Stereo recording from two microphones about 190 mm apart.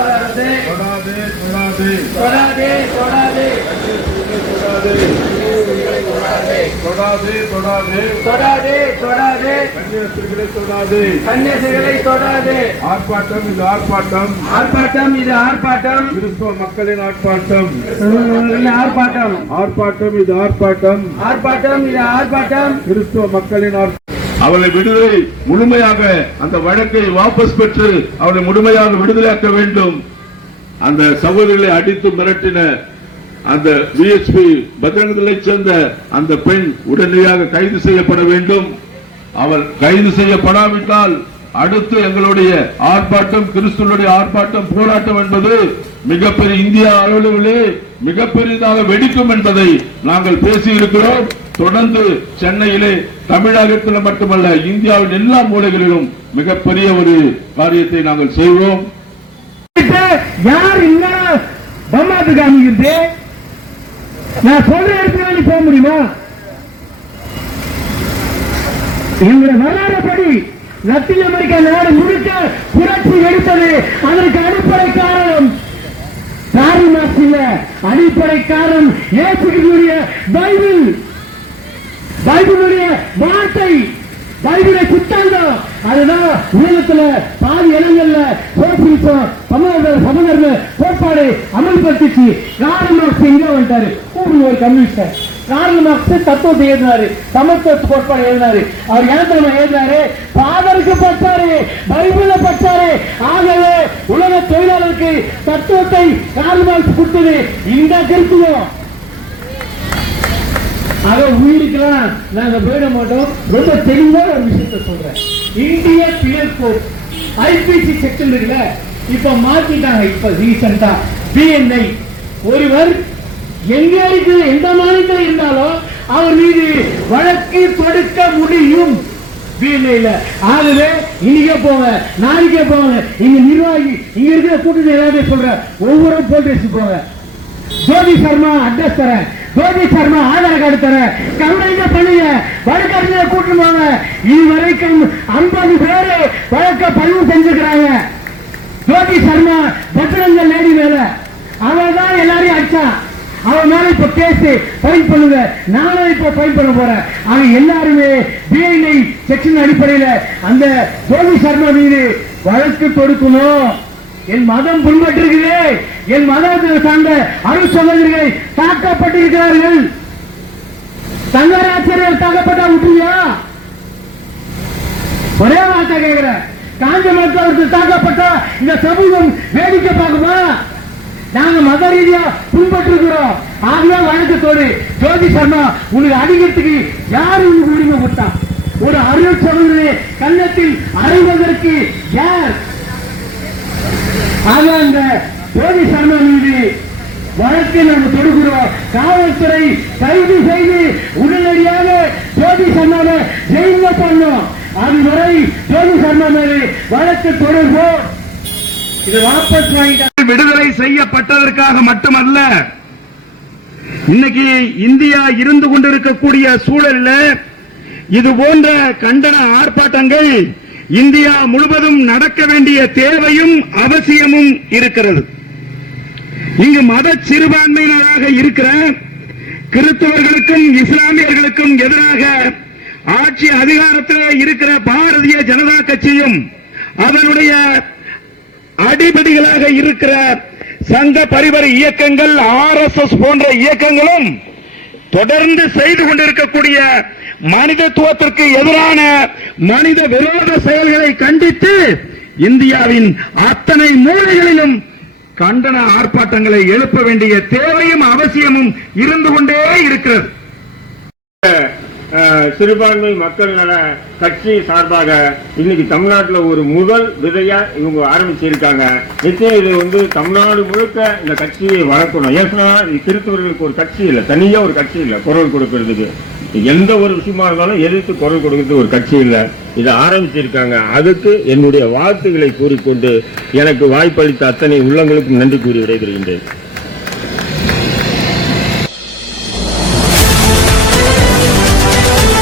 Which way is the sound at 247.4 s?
45° left (ahead or behind).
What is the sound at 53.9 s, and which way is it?
A man's voice, 40° left (ahead or behind).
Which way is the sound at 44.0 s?
55° left (ahead or behind).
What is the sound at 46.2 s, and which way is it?
A man's voice, 50° left (ahead or behind).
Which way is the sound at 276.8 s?
40° left (ahead or behind).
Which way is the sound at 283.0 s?
40° left (ahead or behind).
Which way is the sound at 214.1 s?
55° left (ahead or behind).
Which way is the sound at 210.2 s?
60° left (ahead or behind).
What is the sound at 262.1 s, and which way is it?
A man's voice, 45° left (ahead or behind).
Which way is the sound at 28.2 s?
40° left (ahead or behind).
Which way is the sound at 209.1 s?
60° right (ahead or behind).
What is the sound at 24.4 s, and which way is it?
A man's voice, 40° left (ahead or behind).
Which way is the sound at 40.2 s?
55° left (ahead or behind).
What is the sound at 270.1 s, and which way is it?
Speech, 35° left (ahead or behind).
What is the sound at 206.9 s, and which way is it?
A man's voice, 50° right (ahead or behind).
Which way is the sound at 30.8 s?
40° left (ahead or behind).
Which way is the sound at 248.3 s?
50° left (ahead or behind).